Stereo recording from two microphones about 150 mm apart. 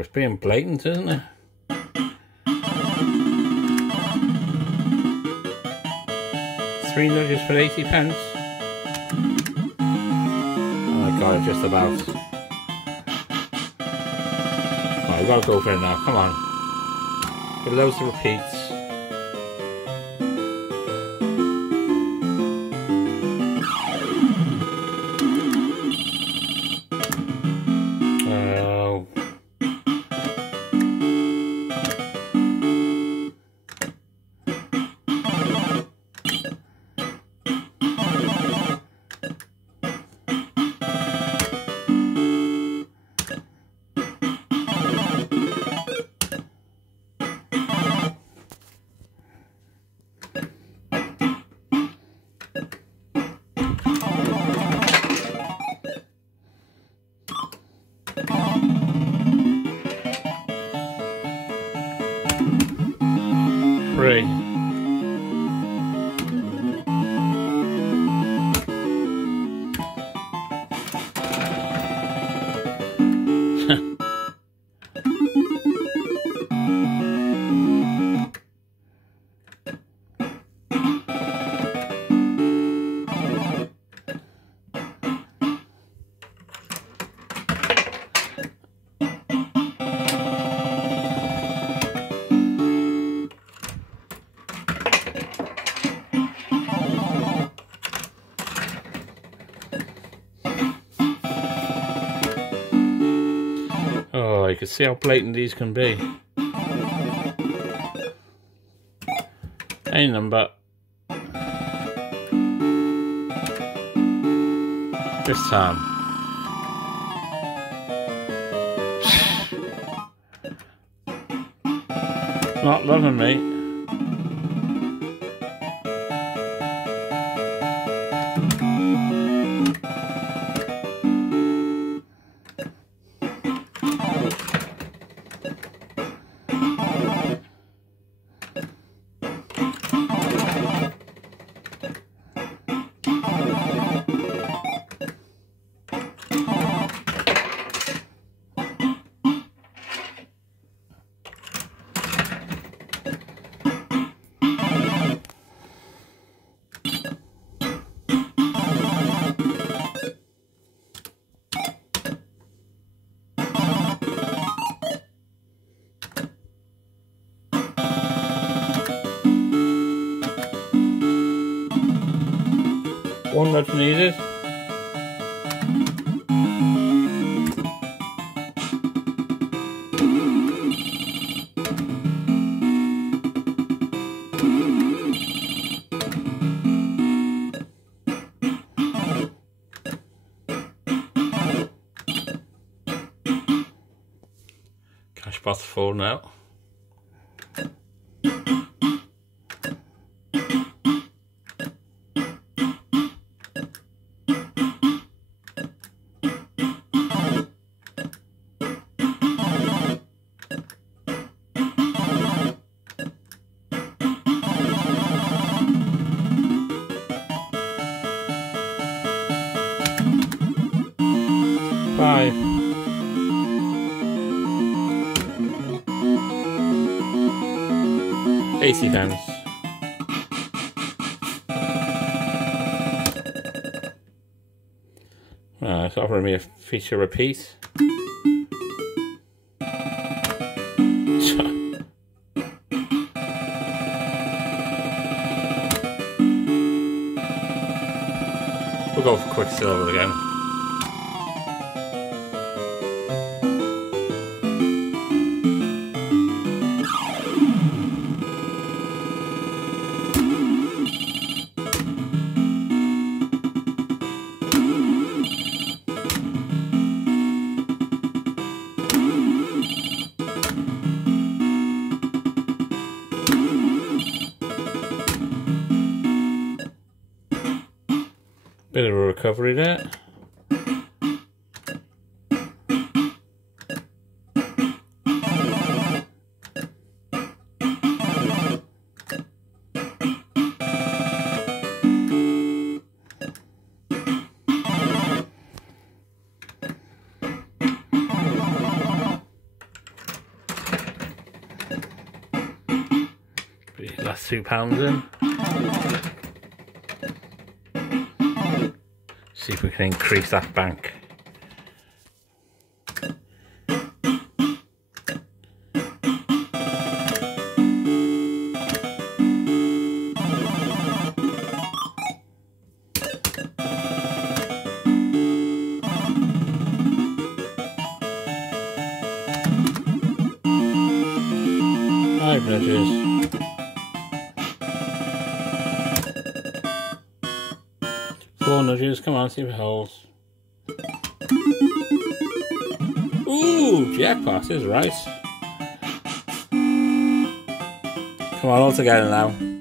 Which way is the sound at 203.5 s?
Centre (ahead or behind).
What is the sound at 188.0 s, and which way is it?
Music, centre (ahead or behind).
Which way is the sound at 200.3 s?
Centre (ahead or behind).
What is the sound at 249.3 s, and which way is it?
Speech, 20° left (ahead or behind).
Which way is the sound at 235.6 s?
35° left (ahead or behind).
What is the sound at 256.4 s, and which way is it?
Music, centre (ahead or behind).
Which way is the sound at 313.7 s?
Centre (ahead or behind).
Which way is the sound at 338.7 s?
40° left (ahead or behind).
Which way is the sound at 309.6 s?
20° right (ahead or behind).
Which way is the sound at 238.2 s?
Centre (ahead or behind).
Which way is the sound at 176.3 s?
Centre (ahead or behind).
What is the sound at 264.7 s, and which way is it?
Music, centre (ahead or behind).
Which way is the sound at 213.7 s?
Centre (ahead or behind).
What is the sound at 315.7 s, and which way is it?
Music, centre (ahead or behind).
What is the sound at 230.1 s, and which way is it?
Music, 5° right (ahead or behind).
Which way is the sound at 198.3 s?
Centre (ahead or behind).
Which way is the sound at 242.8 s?
5° right (ahead or behind).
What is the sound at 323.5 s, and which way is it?
Music, 5° left (ahead or behind).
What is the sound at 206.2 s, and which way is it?
Music, centre (ahead or behind).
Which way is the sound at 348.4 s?
20° left (ahead or behind).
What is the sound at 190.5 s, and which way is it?
Music, centre (ahead or behind).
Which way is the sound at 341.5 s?
Centre (ahead or behind).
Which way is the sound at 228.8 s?
35° left (ahead or behind).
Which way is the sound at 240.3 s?
5° right (ahead or behind).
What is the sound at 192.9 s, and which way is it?
Music, centre (ahead or behind).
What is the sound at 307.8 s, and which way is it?
Music, 5° left (ahead or behind).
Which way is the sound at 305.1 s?
Centre (ahead or behind).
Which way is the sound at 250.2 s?
15° right (ahead or behind).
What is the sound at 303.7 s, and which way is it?
Speech, 5° right (ahead or behind).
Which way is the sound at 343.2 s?
50° left (ahead or behind).